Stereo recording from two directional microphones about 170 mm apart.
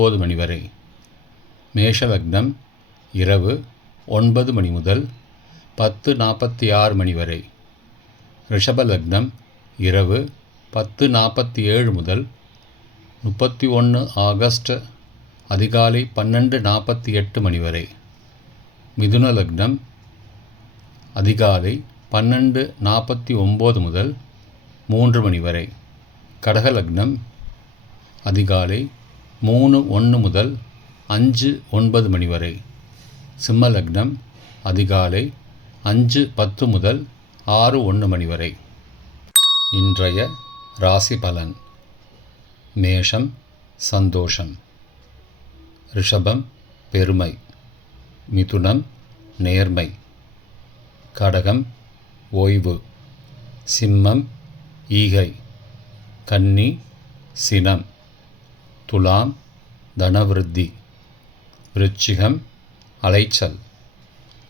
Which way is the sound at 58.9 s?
65° left (ahead or behind).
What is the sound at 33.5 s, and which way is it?
Speech, 55° left (ahead or behind).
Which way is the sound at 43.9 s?
70° left (ahead or behind).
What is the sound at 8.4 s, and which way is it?
Speech, 60° left (ahead or behind).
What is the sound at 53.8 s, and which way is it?
Speech, 65° left (ahead or behind).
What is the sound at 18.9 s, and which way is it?
Speech, 60° left (ahead or behind).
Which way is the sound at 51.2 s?
70° left (ahead or behind).